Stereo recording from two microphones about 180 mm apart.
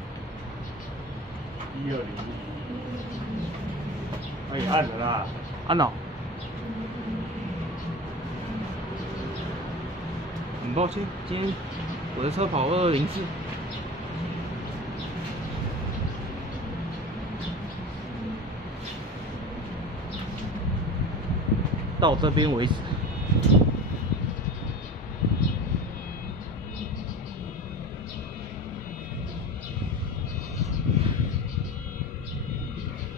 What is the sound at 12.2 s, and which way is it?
Speech, 35° right (ahead or behind).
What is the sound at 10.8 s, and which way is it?
Speech, 40° right (ahead or behind).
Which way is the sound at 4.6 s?
25° right (ahead or behind).